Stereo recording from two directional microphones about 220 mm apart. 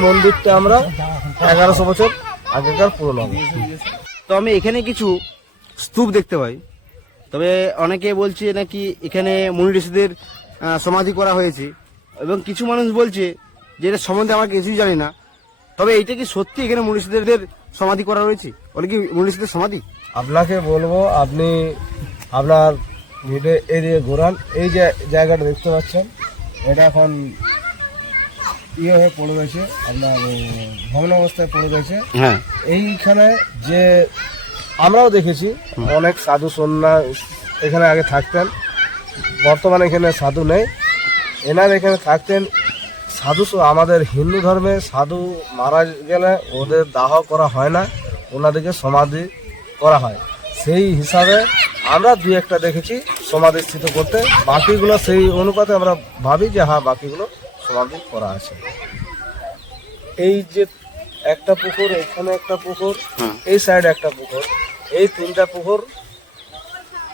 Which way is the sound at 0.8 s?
35° right (ahead or behind).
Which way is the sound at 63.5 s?
5° left (ahead or behind).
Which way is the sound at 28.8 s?
45° right (ahead or behind).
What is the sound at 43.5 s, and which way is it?
Speech, centre (ahead or behind).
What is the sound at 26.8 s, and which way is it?
Speech, 45° right (ahead or behind).